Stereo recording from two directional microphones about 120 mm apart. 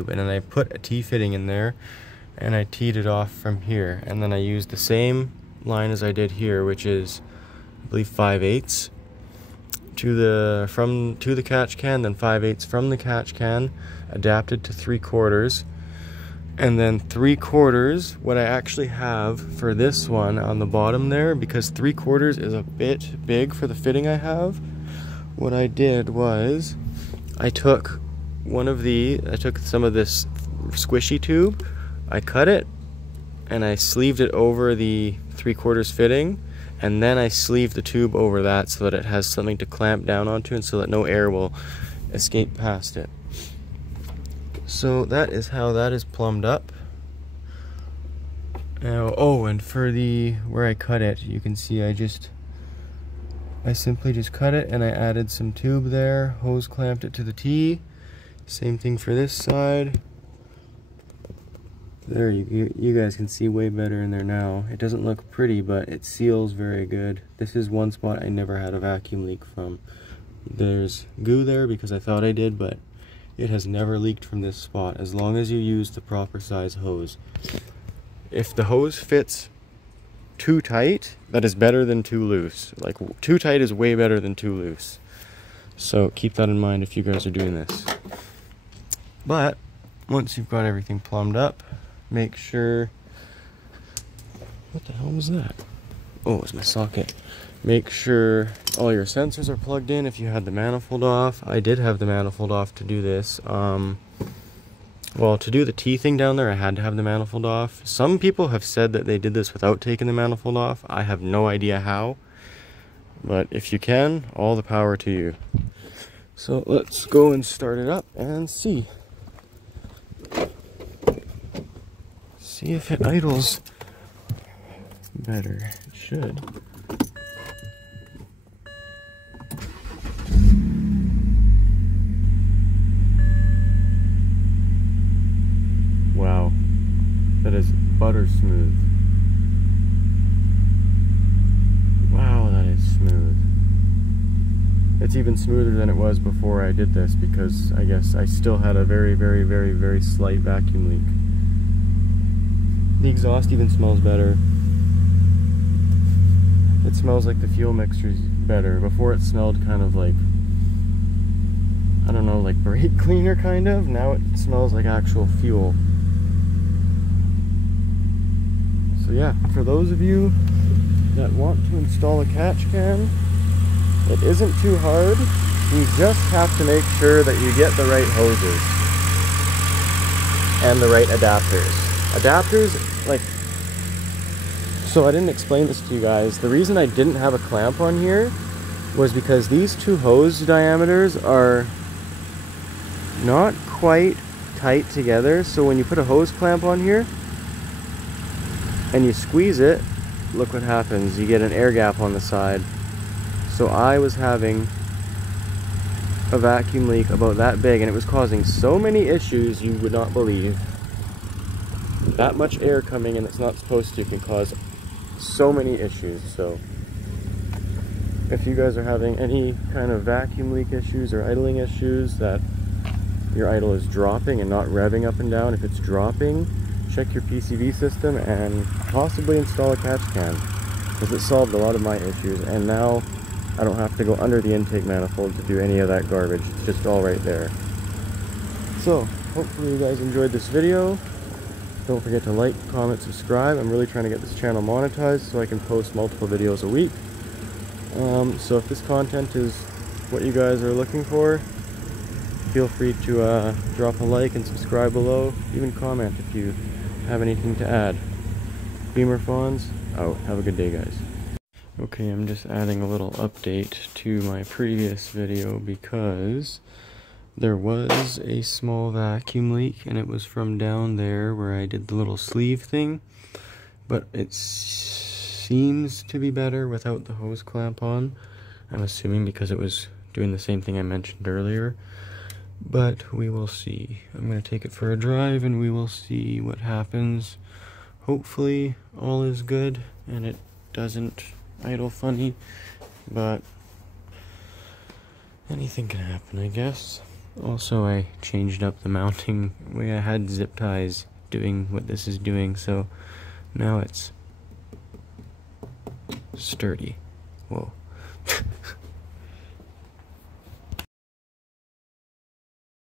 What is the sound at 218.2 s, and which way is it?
Speech, 25° right (ahead or behind).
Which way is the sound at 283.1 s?
15° right (ahead or behind).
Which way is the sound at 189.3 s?
35° right (ahead or behind).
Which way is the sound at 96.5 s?
30° right (ahead or behind).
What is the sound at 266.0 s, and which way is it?
Speech, 25° right (ahead or behind).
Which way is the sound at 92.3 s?
45° right (ahead or behind).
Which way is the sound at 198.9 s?
10° right (ahead or behind).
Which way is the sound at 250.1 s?
10° right (ahead or behind).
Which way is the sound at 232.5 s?
35° right (ahead or behind).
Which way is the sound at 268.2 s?
35° right (ahead or behind).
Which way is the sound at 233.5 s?
25° right (ahead or behind).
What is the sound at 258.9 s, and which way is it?
Speech, 5° left (ahead or behind).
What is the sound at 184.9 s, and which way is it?
Speech, 45° right (ahead or behind).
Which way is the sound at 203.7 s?
10° right (ahead or behind).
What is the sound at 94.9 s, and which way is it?
Speech, 55° right (ahead or behind).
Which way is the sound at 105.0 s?
25° right (ahead or behind).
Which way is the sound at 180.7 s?
30° right (ahead or behind).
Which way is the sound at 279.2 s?
15° right (ahead or behind).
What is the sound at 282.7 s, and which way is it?
Speech, 30° right (ahead or behind).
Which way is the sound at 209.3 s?
45° right (ahead or behind).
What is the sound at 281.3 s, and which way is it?
Speech, 10° right (ahead or behind).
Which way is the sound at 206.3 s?
15° right (ahead or behind).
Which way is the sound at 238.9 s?
30° right (ahead or behind).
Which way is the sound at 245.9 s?
30° right (ahead or behind).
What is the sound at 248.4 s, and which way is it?
Speech, 35° right (ahead or behind).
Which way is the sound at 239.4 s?
50° right (ahead or behind).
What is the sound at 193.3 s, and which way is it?
Speech, 10° right (ahead or behind).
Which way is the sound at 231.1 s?
30° right (ahead or behind).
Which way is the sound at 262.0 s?
10° right (ahead or behind).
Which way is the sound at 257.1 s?
5° right (ahead or behind).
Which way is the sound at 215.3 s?
30° right (ahead or behind).